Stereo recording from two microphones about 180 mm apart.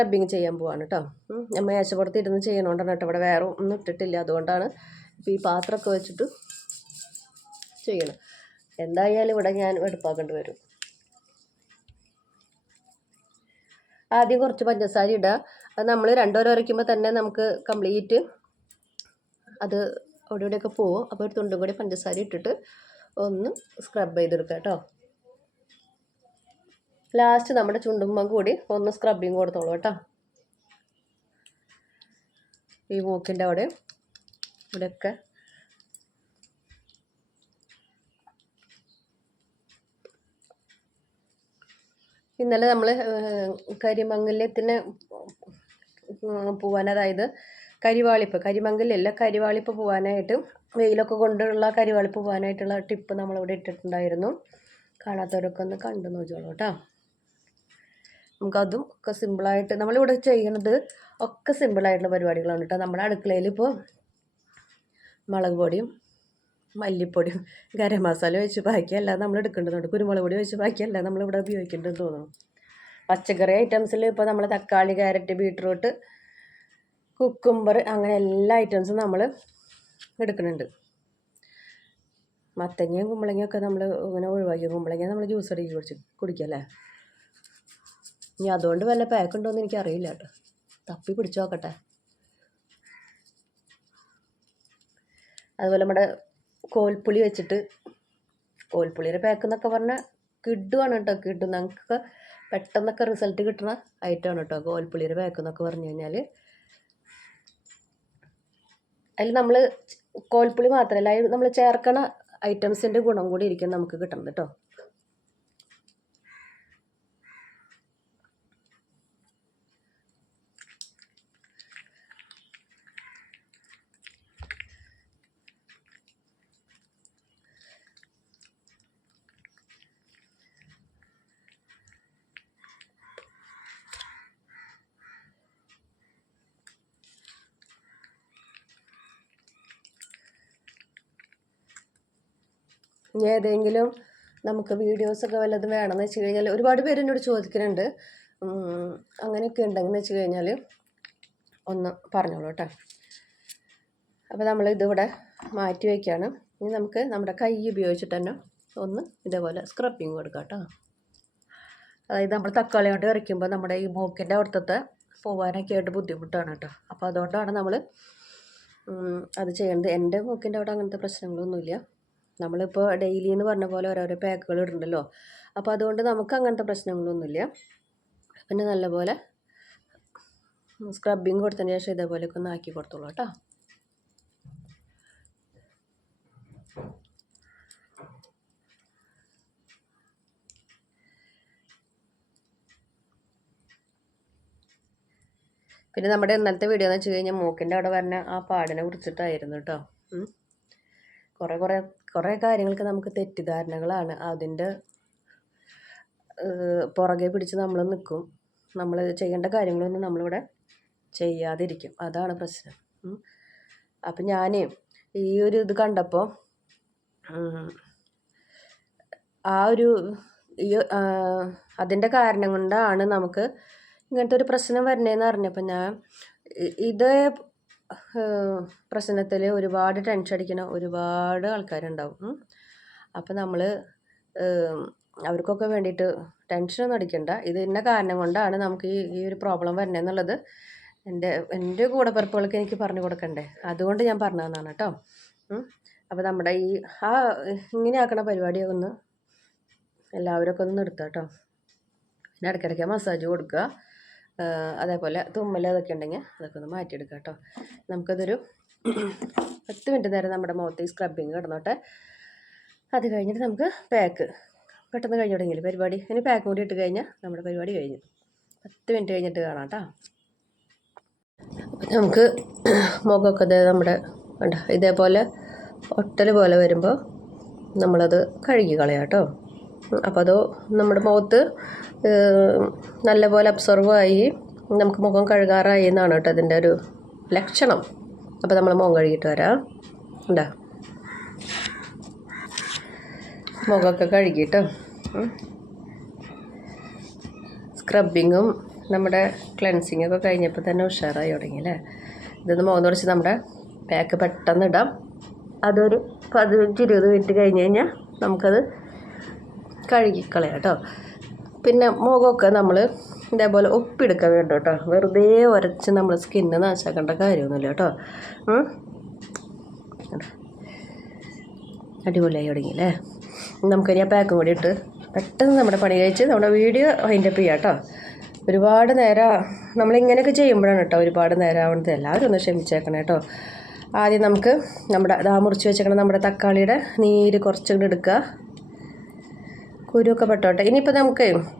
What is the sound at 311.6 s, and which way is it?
Speech, centre (ahead or behind).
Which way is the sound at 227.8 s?
5° right (ahead or behind).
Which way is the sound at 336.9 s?
10° right (ahead or behind).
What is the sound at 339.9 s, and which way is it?
A woman's voice, 5° right (ahead or behind).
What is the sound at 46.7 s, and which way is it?
Speech, 5° right (ahead or behind).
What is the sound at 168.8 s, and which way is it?
Speech, 10° right (ahead or behind).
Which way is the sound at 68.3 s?
10° right (ahead or behind).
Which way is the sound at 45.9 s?
Centre (ahead or behind).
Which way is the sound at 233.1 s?
5° right (ahead or behind).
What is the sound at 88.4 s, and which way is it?
Speech, 25° right (ahead or behind).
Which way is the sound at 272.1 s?
Centre (ahead or behind).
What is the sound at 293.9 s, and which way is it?
Speech, 5° right (ahead or behind).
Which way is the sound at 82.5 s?
15° right (ahead or behind).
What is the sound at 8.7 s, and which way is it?
Speech, 5° left (ahead or behind).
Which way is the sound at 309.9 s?
Centre (ahead or behind).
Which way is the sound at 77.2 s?
5° right (ahead or behind).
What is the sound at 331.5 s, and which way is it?
Speech, 10° left (ahead or behind).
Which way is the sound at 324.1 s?
5° left (ahead or behind).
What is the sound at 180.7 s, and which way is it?
Speech, 10° right (ahead or behind).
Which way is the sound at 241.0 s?
5° right (ahead or behind).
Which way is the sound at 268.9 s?
10° right (ahead or behind).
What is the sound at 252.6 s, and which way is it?
A woman's voice, 5° left (ahead or behind).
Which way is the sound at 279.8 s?
15° left (ahead or behind).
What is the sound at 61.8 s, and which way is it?
Speech, centre (ahead or behind).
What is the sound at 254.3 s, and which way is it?
A woman's voice, 5° right (ahead or behind).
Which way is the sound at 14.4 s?
10° right (ahead or behind).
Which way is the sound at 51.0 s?
10° left (ahead or behind).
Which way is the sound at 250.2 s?
Centre (ahead or behind).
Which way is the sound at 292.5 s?
40° left (ahead or behind).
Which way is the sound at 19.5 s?
15° right (ahead or behind).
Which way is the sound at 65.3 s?
10° right (ahead or behind).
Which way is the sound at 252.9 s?
5° right (ahead or behind).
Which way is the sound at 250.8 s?
Centre (ahead or behind).